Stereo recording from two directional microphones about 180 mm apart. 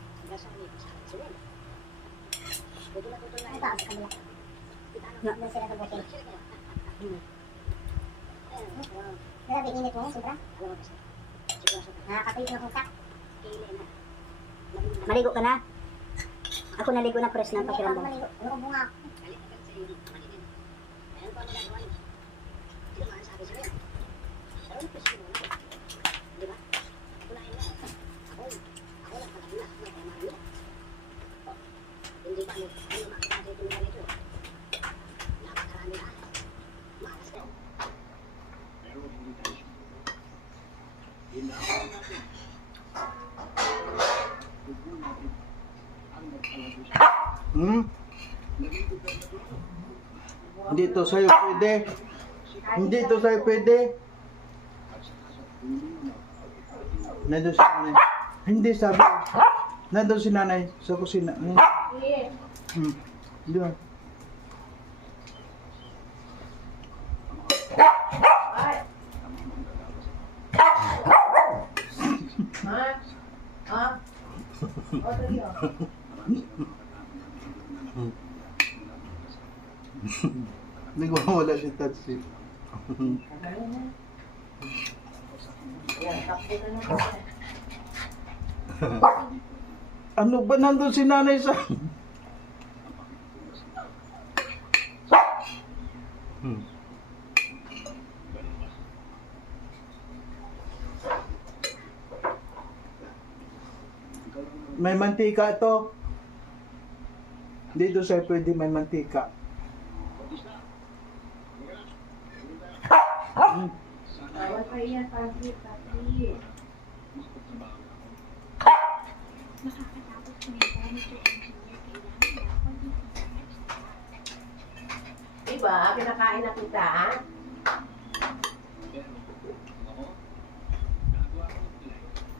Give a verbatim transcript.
Putol-putol na ito sa kabila. Huwag mo sila tabutin. Grabe, init mo, sobra. Nakakapit na kong sak. Maligo ka na? Ako naligo na, press na pakiramdam. Maligo, loob mo nga. Hmm? Hindi to sa'yo pwede. Hindi to sa'yo pwede. Nandun si nanay. Hindi sabi. Nandun si nanay sa kusina. Hmm. Doon. Ha? Nagwawala si Tatsi. Ano ba nandun si nanay sa... Hmm. May mantika ito. Dito sa'yo pwede may mantika. Hmm. Bawal pa iyan, pagi, pagi. Nakakatapos ko yung furniture engineer, kailangan ako dito. Diba? Pinakain na kita, ha?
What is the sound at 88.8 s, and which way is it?
Dog, 5° left (ahead or behind).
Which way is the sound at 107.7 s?
15° left (ahead or behind).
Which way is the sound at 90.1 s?
10° left (ahead or behind).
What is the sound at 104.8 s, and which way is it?
A man's voice, 15° left (ahead or behind).